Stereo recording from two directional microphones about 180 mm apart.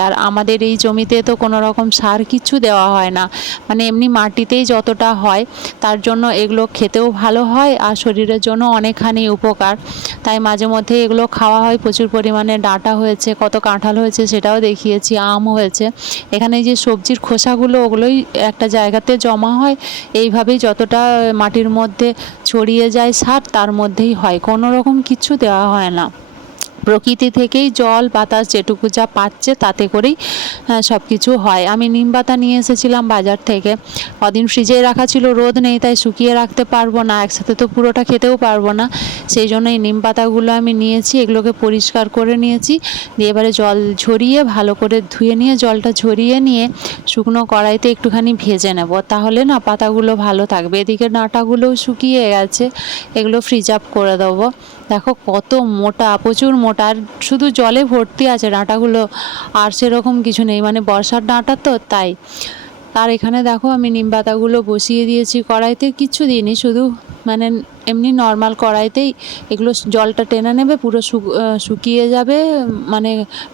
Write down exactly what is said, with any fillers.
আর আমাদের এই জমিতে তো কোনো রকম সার কিছু দেওয়া হয় না, মানে এমনি মাটিতেই যতটা হয়, তার জন্য এগুলো খেতেও ভালো হয় আর শরীরের জন্য অনেকখানি উপকার। তাই মাঝে মধ্যে এগুলো খাওয়া হয়। প্রচুর পরিমাণে ডাঁটা হয়েছে, কত কাঁঠাল হয়েছে সেটাও দেখিয়েছি, আম হয়েছে। এখানে যে সবজির খোসাগুলো ওগুলোই একটা জায়গাতে জমা হয়, এইভাবেই যতটা মাটির মধ্যে ছড়িয়ে যায় সার তার মধ্যেই হয়, কোনো রকম কিছু দেওয়া হয় না। প্রকৃতি থেকেই জল বাতাস যেটুকু যা পাচ্ছে তাতে করেই সব কিছু হয়। আমি নিম পাতা নিয়ে এসেছিলাম বাজার থেকে, কদিন ফ্রিজে রাখা ছিল, রোদ নেই তাই শুকিয়ে রাখতে পারবো না, একসাথে তো পুরোটা খেতেও পারবো না, সেই জন্য এই নিম পাতাগুলো আমি নিয়েছি। এগুলোকে পরিষ্কার করে নিয়েছি, দিয়ে এবারে জল ঝরিয়ে ভালো করে ধুয়ে নিয়ে জলটা ঝরিয়ে নিয়ে শুকনো কড়াইতে একটুখানি ভেজে নেব, তাহলে না পাতাগুলো ভালো থাকবে। এদিকে ডাঁটাগুলোও শুকিয়ে গেছে, এগুলো ফ্রিজ আপ করে দেবো। দেখো কত মোটা, প্রচুর মোটা, আর শুধু জলে ভর্তি আছে ডাঁটাগুলো, আর সেরকম কিছু নেই, মানে বর্ষার ডাঁটা তো তাই। আর এখানে দেখো আমি নিম পাতাগুলো বসিয়ে দিয়েছি কড়াইতে, কিছু দিইনি, শুধু মানে এমনি নর্মাল কড়াইতেই এগুলো জলটা টেনে নেবে, পুরো শুকিয়ে যাবে, মানে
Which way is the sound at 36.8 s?
50° right (ahead or behind).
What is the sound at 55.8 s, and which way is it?
Speech, 45° right (ahead or behind).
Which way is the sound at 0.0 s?
50° right (ahead or behind).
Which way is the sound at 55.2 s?
45° right (ahead or behind).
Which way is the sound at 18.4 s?
50° right (ahead or behind).